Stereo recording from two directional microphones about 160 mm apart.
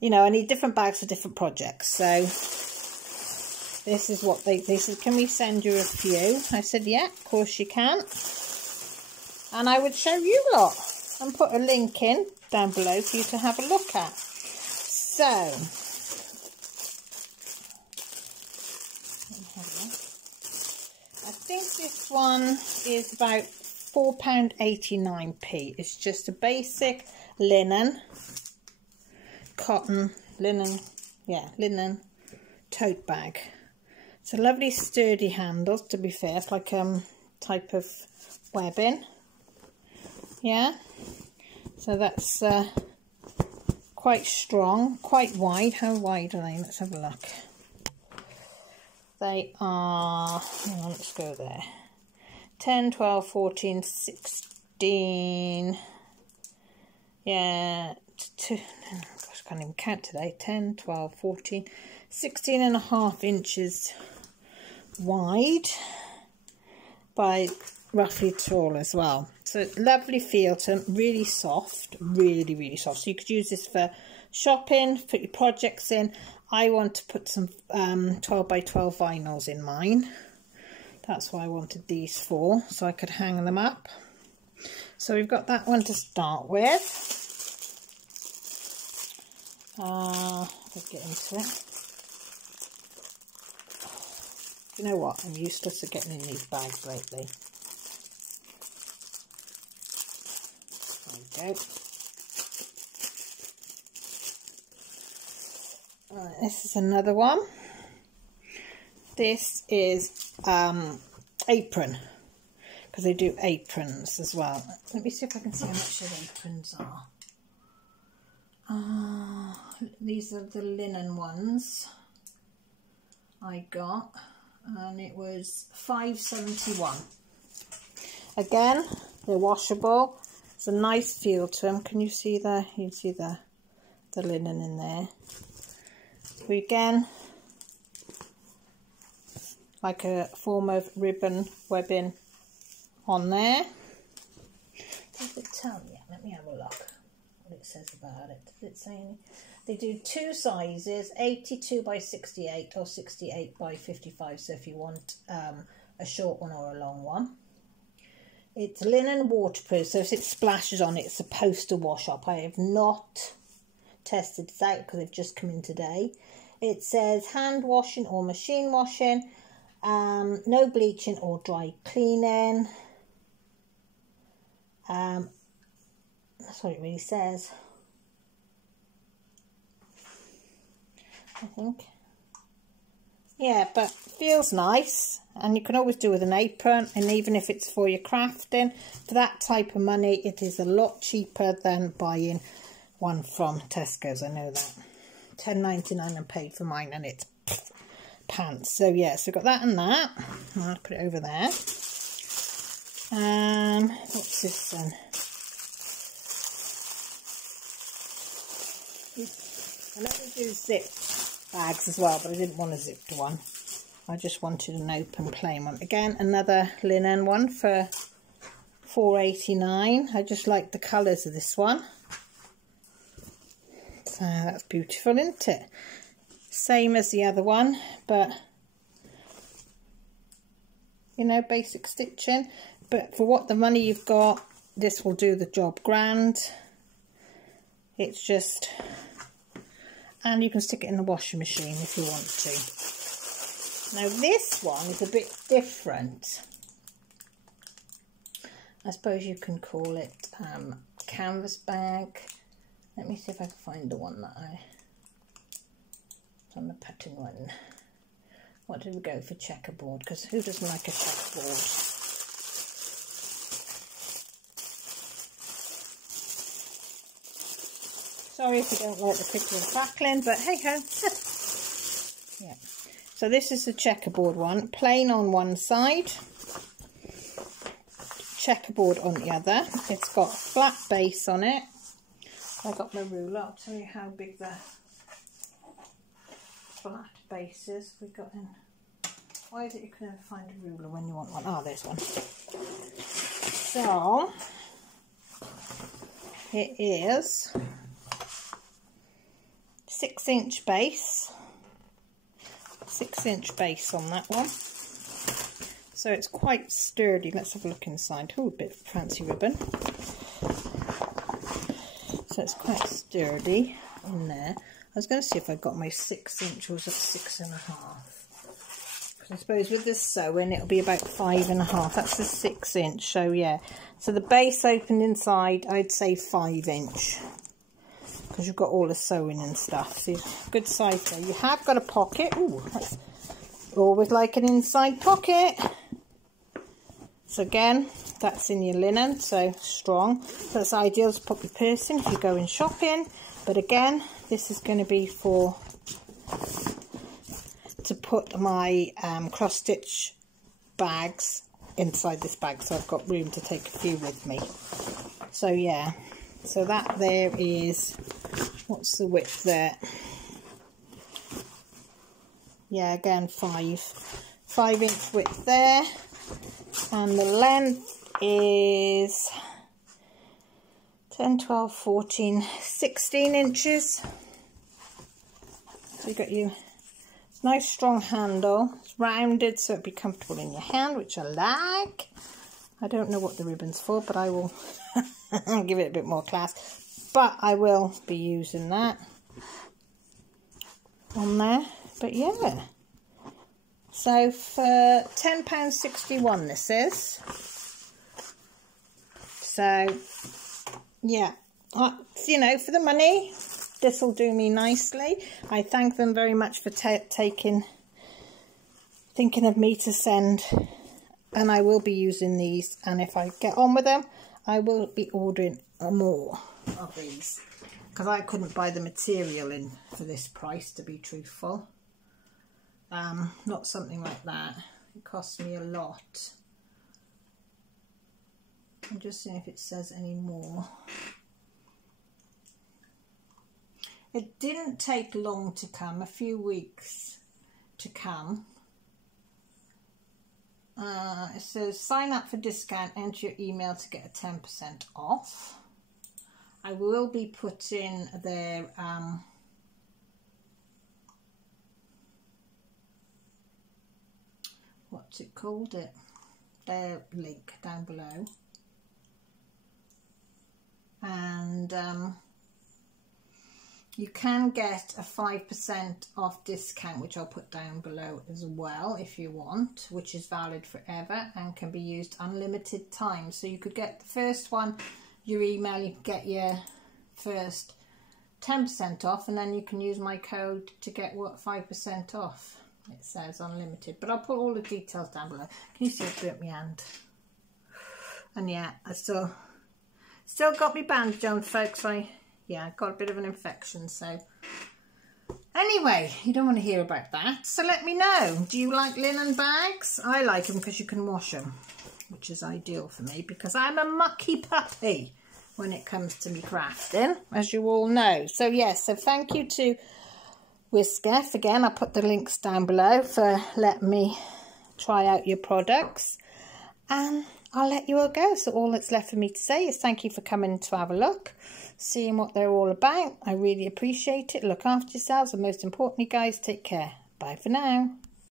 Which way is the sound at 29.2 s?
40° right (ahead or behind).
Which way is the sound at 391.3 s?
15° right (ahead or behind).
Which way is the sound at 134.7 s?
10° right (ahead or behind).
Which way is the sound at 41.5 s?
35° right (ahead or behind).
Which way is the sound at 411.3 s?
35° right (ahead or behind).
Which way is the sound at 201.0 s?
15° right (ahead or behind).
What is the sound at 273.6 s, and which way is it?
Speech, 40° right (ahead or behind).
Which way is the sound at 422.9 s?
20° right (ahead or behind).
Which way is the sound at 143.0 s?
25° right (ahead or behind).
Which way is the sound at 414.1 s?
25° right (ahead or behind).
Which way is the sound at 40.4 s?
25° right (ahead or behind).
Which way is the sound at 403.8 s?
40° right (ahead or behind).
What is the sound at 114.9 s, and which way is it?
Speech, 70° right (ahead or behind).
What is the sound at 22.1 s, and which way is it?
Speech, 45° right (ahead or behind).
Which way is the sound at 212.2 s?
45° left (ahead or behind).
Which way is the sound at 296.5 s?
20° right (ahead or behind).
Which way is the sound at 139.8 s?
5° right (ahead or behind).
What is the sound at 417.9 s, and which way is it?
Speech, 20° right (ahead or behind).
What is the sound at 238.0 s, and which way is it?
Speech, 40° right (ahead or behind).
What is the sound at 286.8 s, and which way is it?
Speech, centre (ahead or behind).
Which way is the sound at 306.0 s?
40° right (ahead or behind).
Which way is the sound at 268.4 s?
40° right (ahead or behind).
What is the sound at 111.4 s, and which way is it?
Speech, 40° right (ahead or behind).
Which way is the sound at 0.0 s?
15° right (ahead or behind).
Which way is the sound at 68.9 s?
60° right (ahead or behind).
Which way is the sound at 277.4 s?
20° right (ahead or behind).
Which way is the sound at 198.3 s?
40° right (ahead or behind).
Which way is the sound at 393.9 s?
30° right (ahead or behind).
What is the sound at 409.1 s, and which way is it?
Speech, 20° right (ahead or behind).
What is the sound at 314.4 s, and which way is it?
A woman's voice, 65° right (ahead or behind).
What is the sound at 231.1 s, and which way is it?
Speech, 25° right (ahead or behind).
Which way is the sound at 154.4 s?
60° right (ahead or behind).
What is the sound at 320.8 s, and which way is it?
Speech, 15° right (ahead or behind).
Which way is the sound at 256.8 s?
65° right (ahead or behind).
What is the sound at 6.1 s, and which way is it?
Speech, 40° right (ahead or behind).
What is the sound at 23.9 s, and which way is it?
Speech, 30° right (ahead or behind).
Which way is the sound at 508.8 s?
25° right (ahead or behind).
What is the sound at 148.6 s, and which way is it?
Speech, 55° right (ahead or behind).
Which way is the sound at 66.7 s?
10° right (ahead or behind).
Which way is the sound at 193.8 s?
15° left (ahead or behind).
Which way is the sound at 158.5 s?
55° right (ahead or behind).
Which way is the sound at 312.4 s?
35° right (ahead or behind).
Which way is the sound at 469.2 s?
30° right (ahead or behind).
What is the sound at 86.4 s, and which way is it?
Speech, 10° left (ahead or behind).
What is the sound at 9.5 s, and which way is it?
Speech, centre (ahead or behind).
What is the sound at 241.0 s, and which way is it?
Speech, 5° left (ahead or behind).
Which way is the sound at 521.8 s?
20° right (ahead or behind).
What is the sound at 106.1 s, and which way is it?
Speech, 55° right (ahead or behind).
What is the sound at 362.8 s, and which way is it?
Speech, 40° right (ahead or behind).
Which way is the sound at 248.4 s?
65° right (ahead or behind).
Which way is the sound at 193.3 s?
Centre (ahead or behind).